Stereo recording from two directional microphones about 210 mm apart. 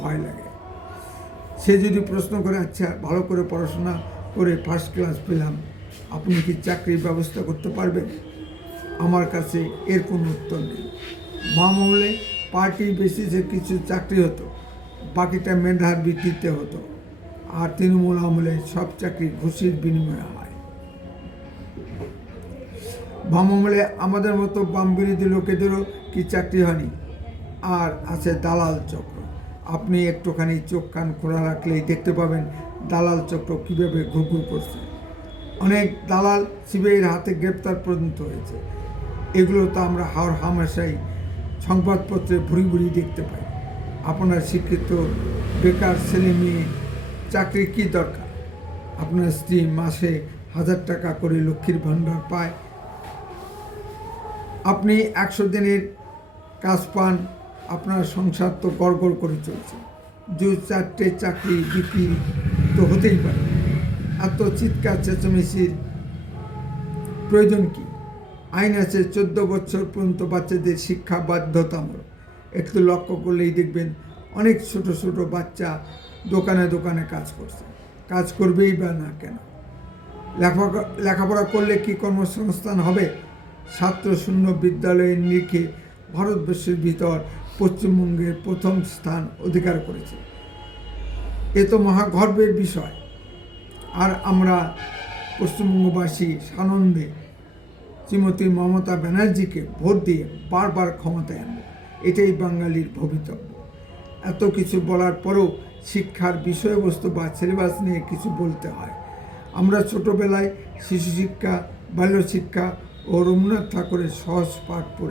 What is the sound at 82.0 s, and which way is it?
Speech, 15° right (ahead or behind).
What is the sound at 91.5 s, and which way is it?
Speech, 15° right (ahead or behind).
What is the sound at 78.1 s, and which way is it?
Speech, 15° right (ahead or behind).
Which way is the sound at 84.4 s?
15° right (ahead or behind).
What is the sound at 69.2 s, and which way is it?
Speech, 15° right (ahead or behind).